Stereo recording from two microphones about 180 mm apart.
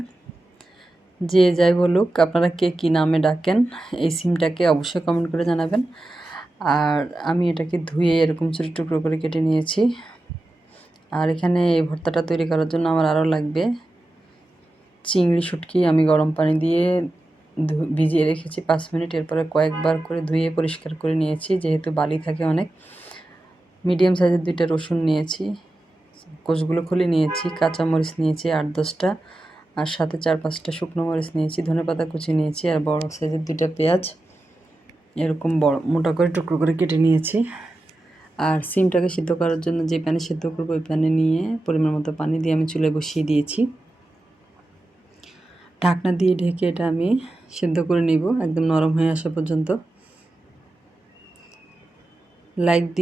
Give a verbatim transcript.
যে যাই বলুক, আপনারা কে কী নামে ডাকেন এই সিমটাকে অবশ্যই কমেন্ট করে জানাবেন। আর আমি এটাকে ধুয়ে এরকম ছোটো টুকরো করে কেটে নিয়েছি। আর এখানে এই ভর্তাটা তৈরি করার জন্য আমার আরও লাগবে চিংড়ি শুটকি। আমি গরম পানি দিয়ে ভিজিয়ে রেখেছি পাঁচ মিনিট, এরপরে কয়েকবার করে ধুয়ে পরিষ্কার করে নিয়েছি, যেহেতু বালি থাকে অনেক। মিডিয়াম সাইজের দুইটা রসুন নিয়েছি, কোষগুলো খুলে নিয়েছি। কাঁচামরিচ নিয়েছি আট দশটা, আর সাথে চার পাঁচটা শুকনো মরিচ নিয়েছি, ধনেপাতা কুচি নিয়েছি, আর বড় সাইজের দুইটা পেঁয়াজ এরকম বড় মোটা করে টুকরো করে কেটে নিয়েছি। আর সিমটাকে সিদ্ধ করার জন্য যে প্যানে সিদ্ধ করবো ওই প্যানে নিয়ে পরিমাণ মতো পানি দিয়ে আমি চুলায় বসিয়ে দিয়েছি। ঢাকনা দিয়ে ঢেকে এটা আমি সিদ্ধ করে নিব একদম নরম হয়ে আসা পর্যন্ত। লাইক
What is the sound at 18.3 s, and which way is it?
Speech, 30° left (ahead or behind).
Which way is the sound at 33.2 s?
20° left (ahead or behind).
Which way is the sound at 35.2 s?
5° left (ahead or behind).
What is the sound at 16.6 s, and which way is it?
Speech, 30° left (ahead or behind).